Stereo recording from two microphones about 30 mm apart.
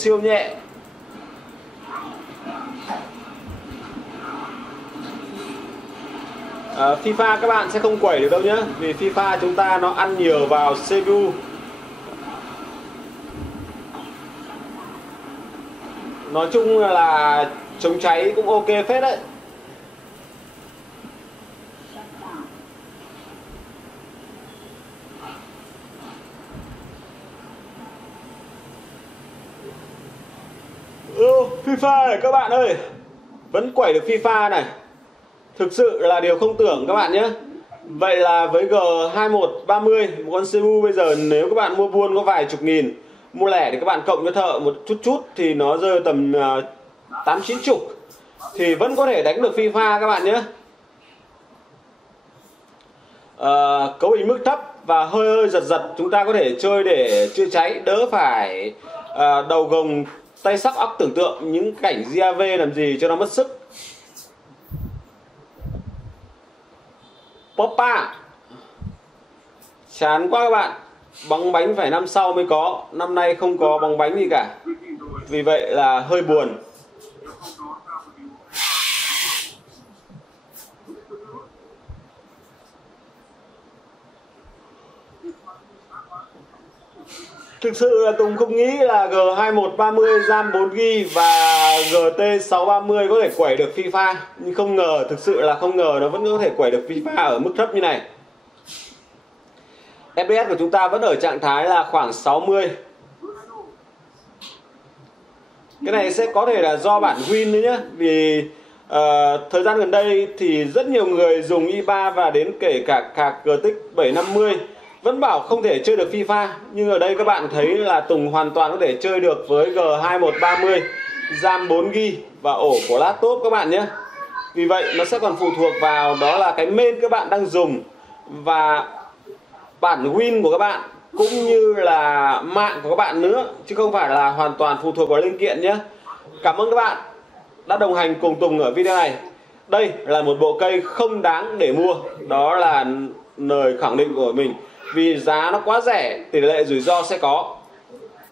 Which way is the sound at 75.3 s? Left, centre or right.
Centre.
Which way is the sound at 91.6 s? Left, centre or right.
Centre.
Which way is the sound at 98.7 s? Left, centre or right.
Right.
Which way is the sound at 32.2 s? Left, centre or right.
Left.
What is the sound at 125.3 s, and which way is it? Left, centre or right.
Speech, centre.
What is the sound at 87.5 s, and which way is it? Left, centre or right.
A man's voice, left.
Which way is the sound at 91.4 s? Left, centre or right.
Centre.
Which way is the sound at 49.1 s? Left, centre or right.
Left.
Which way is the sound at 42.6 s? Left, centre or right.
Left.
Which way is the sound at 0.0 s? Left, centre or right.
Left.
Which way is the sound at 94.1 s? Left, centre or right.
Centre.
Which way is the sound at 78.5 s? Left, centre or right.
Right.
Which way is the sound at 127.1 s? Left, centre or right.
Left.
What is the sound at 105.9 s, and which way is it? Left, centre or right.
Speech, left.